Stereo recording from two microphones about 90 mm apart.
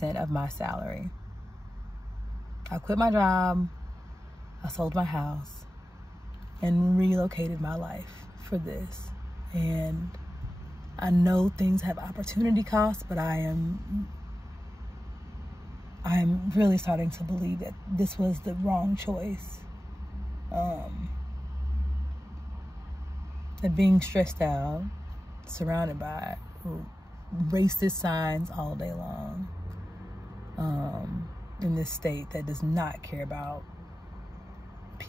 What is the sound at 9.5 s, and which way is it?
Speech, 50° left (ahead or behind).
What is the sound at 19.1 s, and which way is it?
Speech, 5° right (ahead or behind).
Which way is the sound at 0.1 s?
25° right (ahead or behind).